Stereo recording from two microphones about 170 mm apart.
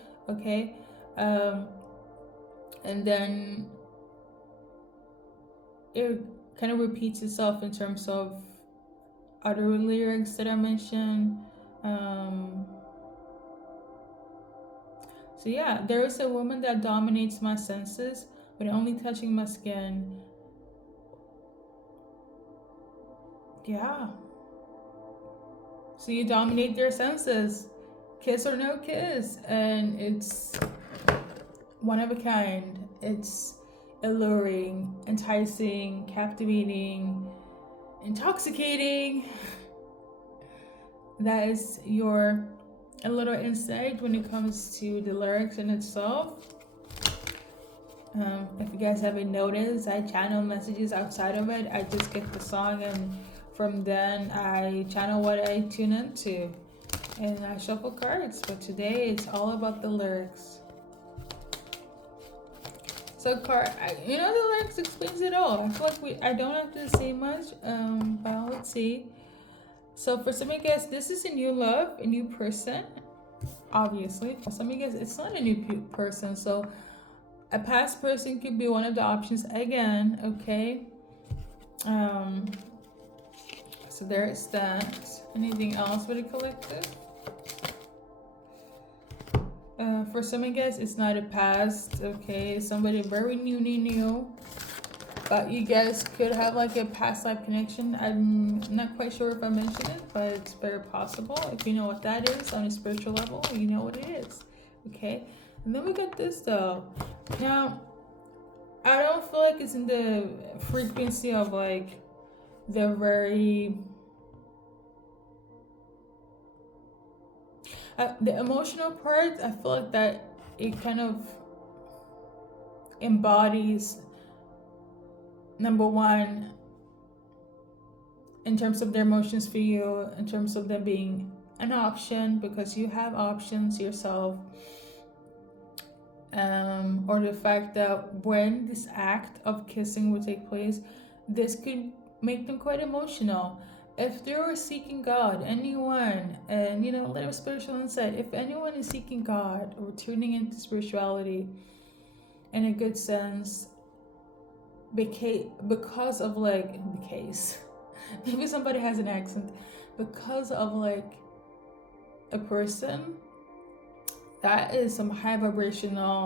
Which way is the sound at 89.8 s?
35° left (ahead or behind).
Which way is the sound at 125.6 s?
35° left (ahead or behind).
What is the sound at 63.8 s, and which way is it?
Speech, 45° left (ahead or behind).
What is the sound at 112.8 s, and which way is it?
A woman's voice, 35° left (ahead or behind).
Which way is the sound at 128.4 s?
40° left (ahead or behind).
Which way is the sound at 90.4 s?
35° left (ahead or behind).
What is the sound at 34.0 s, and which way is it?
A woman's voice, 35° left (ahead or behind).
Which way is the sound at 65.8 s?
25° left (ahead or behind).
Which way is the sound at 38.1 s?
40° left (ahead or behind).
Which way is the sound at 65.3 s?
45° left (ahead or behind).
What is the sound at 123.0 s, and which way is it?
Speech, 35° left (ahead or behind).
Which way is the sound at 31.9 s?
35° left (ahead or behind).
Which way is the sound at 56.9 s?
20° left (ahead or behind).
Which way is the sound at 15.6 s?
35° left (ahead or behind).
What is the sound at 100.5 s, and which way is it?
A woman's voice, 40° left (ahead or behind).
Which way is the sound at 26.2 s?
40° left (ahead or behind).